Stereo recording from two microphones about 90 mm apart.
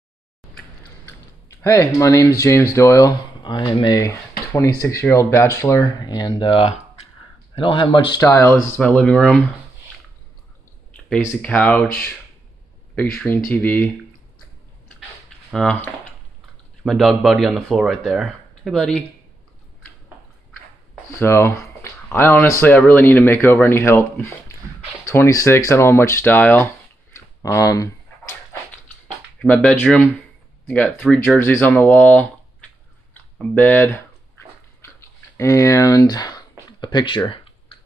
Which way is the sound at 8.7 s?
15° left (ahead or behind).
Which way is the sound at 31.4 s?
25° left (ahead or behind).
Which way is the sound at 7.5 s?
75° left (ahead or behind).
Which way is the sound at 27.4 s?
40° left (ahead or behind).